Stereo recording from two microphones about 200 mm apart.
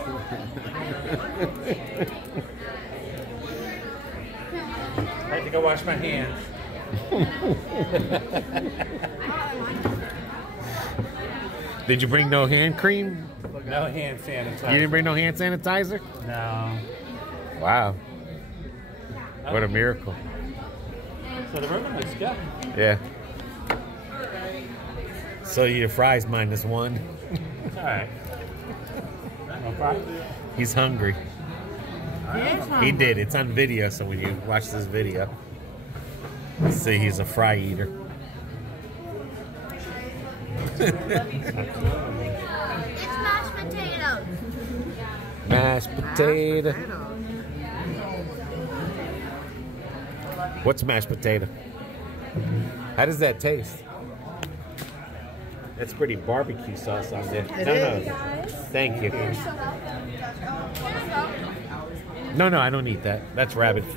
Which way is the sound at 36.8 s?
55° right (ahead or behind).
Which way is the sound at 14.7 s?
15° right (ahead or behind).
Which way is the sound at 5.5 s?
35° right (ahead or behind).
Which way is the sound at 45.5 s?
25° right (ahead or behind).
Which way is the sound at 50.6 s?
45° right (ahead or behind).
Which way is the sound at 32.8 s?
45° right (ahead or behind).